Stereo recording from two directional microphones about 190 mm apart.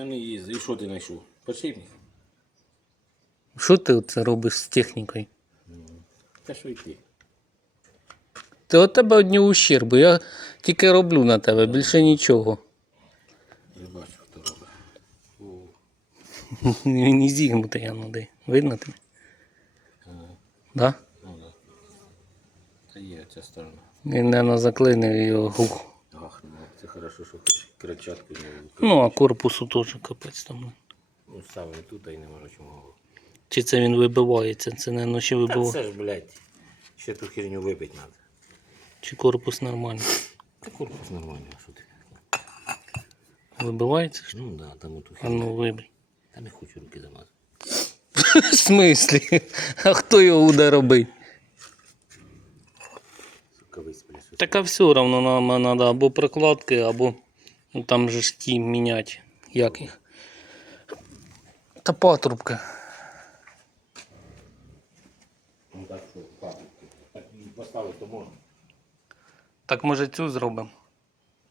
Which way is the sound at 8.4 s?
20° left (ahead or behind).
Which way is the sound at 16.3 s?
15° left (ahead or behind).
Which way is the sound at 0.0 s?
5° left (ahead or behind).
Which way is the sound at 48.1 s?
25° left (ahead or behind).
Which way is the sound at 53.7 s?
20° left (ahead or behind).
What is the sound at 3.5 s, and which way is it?
Speech, 15° left (ahead or behind).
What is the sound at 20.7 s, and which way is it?
Speech, 15° left (ahead or behind).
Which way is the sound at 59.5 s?
25° left (ahead or behind).